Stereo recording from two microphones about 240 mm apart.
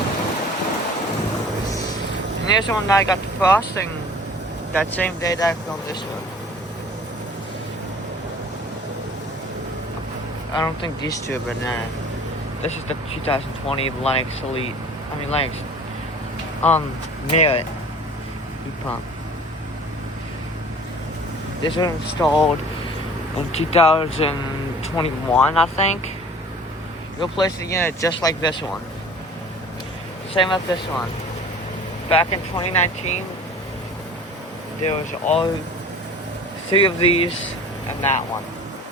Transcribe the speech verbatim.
And this one I got the frosting that same day that I filmed this one. I don't think these two are banana. This is the two thousand twenty Lennox Elite. I mean Lennox um Merit heat pump. This was installed in two thousand twenty-one, I think. You'll place the unit just like this one. Same with this one. Back in twenty nineteen, there was all three of these and that one.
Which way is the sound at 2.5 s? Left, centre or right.
Centre.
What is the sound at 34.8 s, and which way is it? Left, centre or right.
Speech, left.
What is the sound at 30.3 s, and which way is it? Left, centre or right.
Speech, left.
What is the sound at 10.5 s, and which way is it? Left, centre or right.
Speech, centre.